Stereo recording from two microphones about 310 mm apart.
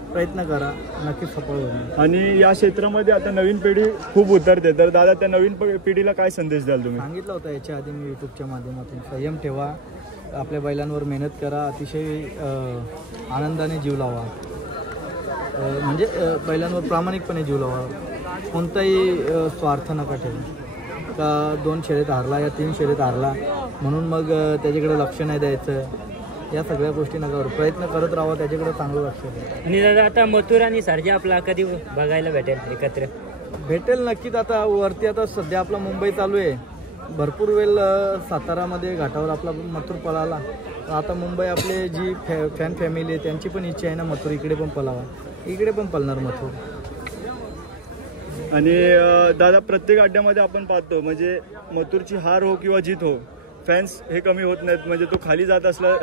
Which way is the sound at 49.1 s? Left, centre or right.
Right.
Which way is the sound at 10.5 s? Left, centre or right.
Centre.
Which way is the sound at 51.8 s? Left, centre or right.
Right.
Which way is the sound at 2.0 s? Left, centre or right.
Right.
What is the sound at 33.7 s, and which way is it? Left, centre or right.
Speech, centre.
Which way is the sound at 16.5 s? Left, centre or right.
Centre.